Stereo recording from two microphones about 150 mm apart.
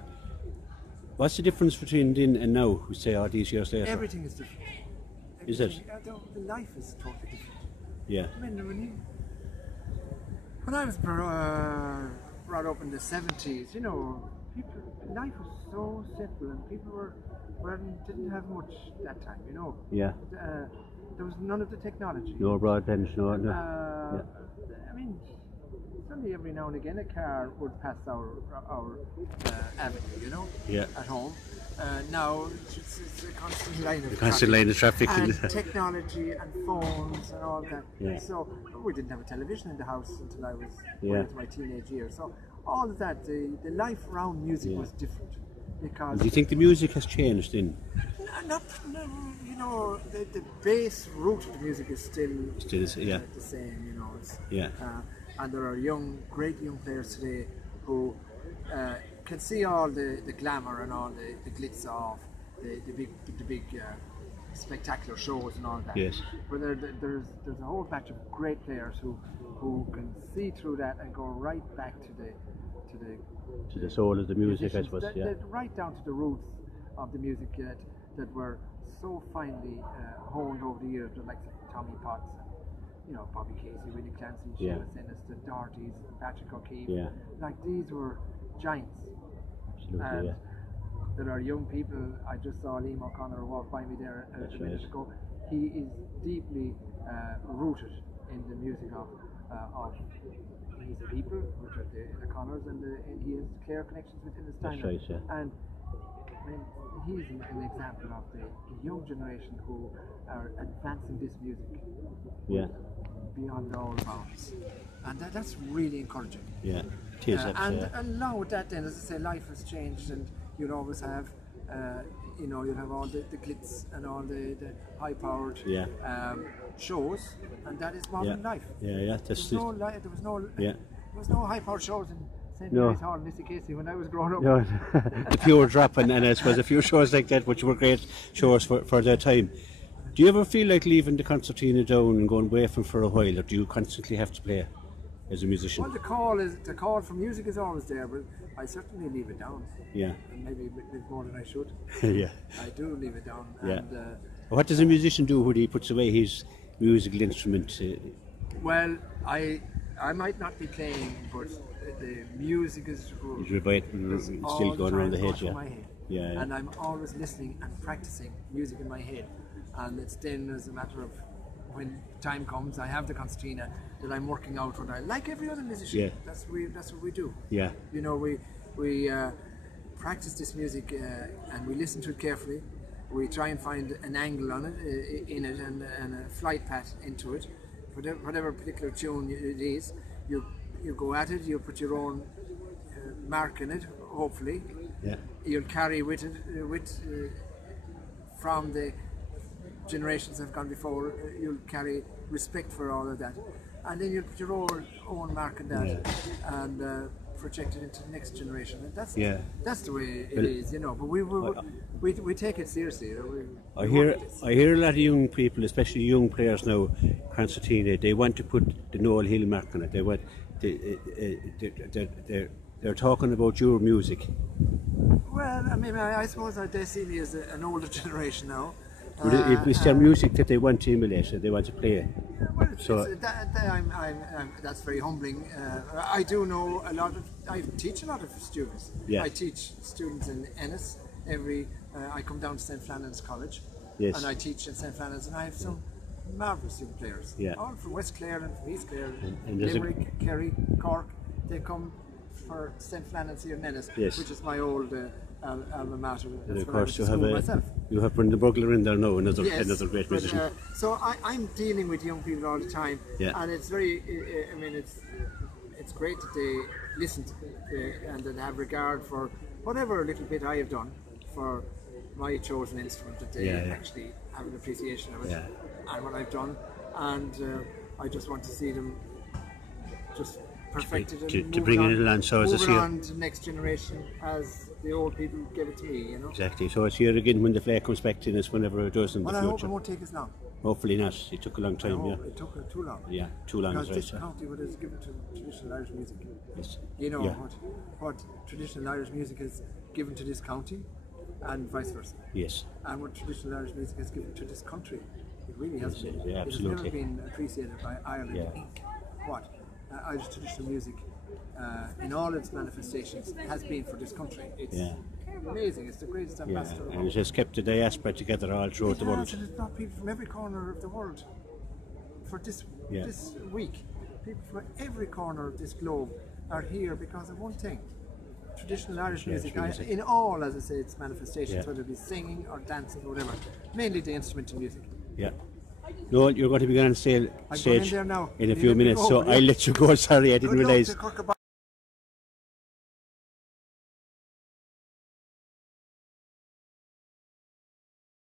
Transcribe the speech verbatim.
What's the difference between then and now, we say all these years later? Everything is different. Everything, is it? Uh, the, the life is totally different. Yeah. I mean, when, you, when I was uh, brought up in the seventies, you know, people, life was so simple and people were, weren't, didn't have much that time, you know. Yeah. Uh, there was none of the technology. No broadband, no. no. Uh, yeah. I mean, only every now and again a car would pass our our uh, avenue, you know, yeah. at home. Uh, now it's, it's a constant line of a constant line of traffic and technology and phones and all that. Yeah. So we didn't have a television in the house until I was yeah. into my teenage years. So all of that, the the life around music yeah. was different. Because do you think the music has changed in? Not, no, you know, the the base root of the music is still still uh, yeah. the same. You know, it's, yeah. Uh, and there are young, great young players today who uh, can see all the, the glamour and all the, the glitz of the, the big, the big uh, spectacular shows and all that. Yes. But there, there's there's a whole batch of great players who who can see through that and go right back to the to the to the soul of the music, I suppose. That, yeah. That right down to the roots of the music that that were so finely uh, honed over the years, like Tommy Potts. You know, Bobby Casey, Willie Clancy, yeah. Seamus Ennis, the Dohertys, Patrick O'Keefe. Yeah. Like these were giants. Absolutely, and yeah. there are young people. I just saw Liam O'Connor walk by me there a, a minute right. ago. He is deeply uh, rooted in the music of uh, of his people, which are the O'Connors, and, the, and he has clear connections with his time. Right, yeah. And I mean, he's an, an example of the, the young generation who are advancing this music. Yeah. Beyond all bounds, and that, that's really encouraging. Yeah, it is. Uh, and, and along with that, then, as I say, life has changed, and you'll always have, uh, you know, you'll have all the, the glitz and all the, the high-powered yeah. um, shows, and that is modern yeah. life. Yeah, yeah. That's there was no, li there was no, yeah. there was no high-powered shows in Saint No. Mary's Hall in Missy Casey when I was growing up. No, the pure drop, and, and I suppose a few shows like that, which were great shows for for their time. Do you ever feel like leaving the concertina down and going away from for a while, or do you constantly have to play as a musician? Well, the call is the call for music is always there, but I certainly leave it down. Yeah. And maybe a bit more than I should. Yeah. I do leave it down. Yeah. And, uh, what does a musician do when he puts away his musical instrument? Uh, well, I I might not be playing, but the music is, is reviving, still going around the head. Yeah. My head. Yeah, yeah. And I'm always listening and practicing music in my head. And it's then as a matter of when time comes, I have the concertina that I'm working out what I like every other musician. Yeah. That's we that's what we do. Yeah. You know, we we uh, practice this music uh, and we listen to it carefully. We try and find an angle on it uh, in it and, and a flight path into it. Whatever, whatever particular tune it is, you you go at it. You put your own uh, mark in it, hopefully. Yeah. You'll carry with it, uh, with uh, from the generations that have gone before, uh, you'll carry respect for all of that. And then you'll put your own, own mark in that, yeah. and uh, project it into the next generation. And that's yeah. that's the way it but is, you know. But we we, we we take it seriously. We, I we hear I hear a lot of young people, especially young players now, concertina. They want to put the Noel Hill mark on it. They want they, they, they, they're they're talking about your music. Well, I mean, I, I suppose that they see me as a, an older generation now. But uh, it's their music that they want to emulate, so they want to play it. Yeah, well, so it's, that, that I'm, I'm, I'm, that's very humbling. Uh, I do know a lot of, I teach a lot of students. Yeah. I teach students in Ennis. Every, uh, I come down to Saint Flannan's College, yes. and I teach in Saint Flannan's, and I have some yeah. marvellous young players. Yeah. All from West Clare and from East Clare, and, and Limerick, a... Kerry, Cork. They come for Saint Flannan's here in Ennis, yes. which is my old uh, Al alma mater. And of course you have a, myself. you have Brendan Bugler in there now, another, yes, another great but, musician. Uh, so I, I'm dealing with young people all the time, yeah. and it's very, I mean, it's it's great that they listen to, uh, and that have regard for whatever little bit I have done for my chosen instrument, that they yeah, yeah. actually have an appreciation of it, yeah. and what I've done, and uh, I just want to see them just perfected to, and to, to bring on, it along, so as a on to the next generation as the old people gave it to me, you know. Exactly. So it's here again when the flare comes back to us, whenever it does in well, the future. Well, I hope it won't take us long. Hopefully not. It took a long time. I hope yeah. It took uh, too long. Yeah, too long. Because this right, county what is given to traditional Irish music. Yes. You know yeah. what what traditional Irish music is given to this county, and vice versa. Yes. And what traditional Irish music is given to this country, it really has yes, been. Yeah, absolutely. It has never been appreciated by Ireland. Yeah. What uh, Irish traditional music. Uh, in all its manifestations has been for this country. It's yeah. amazing. It's the greatest ambassador. Yeah. And it has kept the diaspora together all throughout it the has, world. And it's brought people from every corner of the world for this yeah. this week. People from every corner of this globe are here because of one thing: traditional Irish music. Yeah, I, in all, as I say, its manifestations, yeah. whether it be singing or dancing or whatever. Mainly the instrumental music. Yeah. No, you're going to be on stage in, now. in a you few minutes, so I'll let you go. Sorry, I didn't realise.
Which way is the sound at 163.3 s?
30° left (ahead or behind).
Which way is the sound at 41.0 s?
20° left (ahead or behind).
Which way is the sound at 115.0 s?
10° left (ahead or behind).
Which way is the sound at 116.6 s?
40° left (ahead or behind).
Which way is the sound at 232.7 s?
25° left (ahead or behind).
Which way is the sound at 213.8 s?
35° left (ahead or behind).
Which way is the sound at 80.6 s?
5° right (ahead or behind).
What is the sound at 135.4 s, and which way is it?
Speech, 35° left (ahead or behind).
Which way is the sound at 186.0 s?
15° left (ahead or behind).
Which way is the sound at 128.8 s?
30° left (ahead or behind).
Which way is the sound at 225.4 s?
10° left (ahead or behind).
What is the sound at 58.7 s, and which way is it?
Speech, 10° left (ahead or behind).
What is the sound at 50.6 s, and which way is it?
Speech, 5° left (ahead or behind).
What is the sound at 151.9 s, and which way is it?
Speech, 35° left (ahead or behind).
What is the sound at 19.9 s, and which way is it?
Speech, 15° left (ahead or behind).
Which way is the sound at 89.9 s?
Centre (ahead or behind).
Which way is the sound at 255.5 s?
20° left (ahead or behind).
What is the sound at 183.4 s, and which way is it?
Speech, 15° left (ahead or behind).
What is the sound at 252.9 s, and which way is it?
A man's voice, 20° left (ahead or behind).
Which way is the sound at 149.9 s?
40° left (ahead or behind).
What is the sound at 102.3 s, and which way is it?
A man's voice, 10° right (ahead or behind).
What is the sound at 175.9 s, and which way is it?
Speech, 30° left (ahead or behind).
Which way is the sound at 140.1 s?
40° left (ahead or behind).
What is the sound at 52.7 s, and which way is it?
Speech, 30° left (ahead or behind).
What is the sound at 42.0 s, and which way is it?
Speech, 5° left (ahead or behind).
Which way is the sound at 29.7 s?
20° left (ahead or behind).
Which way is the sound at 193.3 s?
15° left (ahead or behind).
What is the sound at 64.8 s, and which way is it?
Speech, 5° left (ahead or behind).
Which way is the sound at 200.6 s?
15° left (ahead or behind).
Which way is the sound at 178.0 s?
15° left (ahead or behind).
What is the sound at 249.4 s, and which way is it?
A man's voice, 20° left (ahead or behind).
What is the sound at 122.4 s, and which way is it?
Speech, 5° left (ahead or behind).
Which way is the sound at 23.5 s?
Centre (ahead or behind).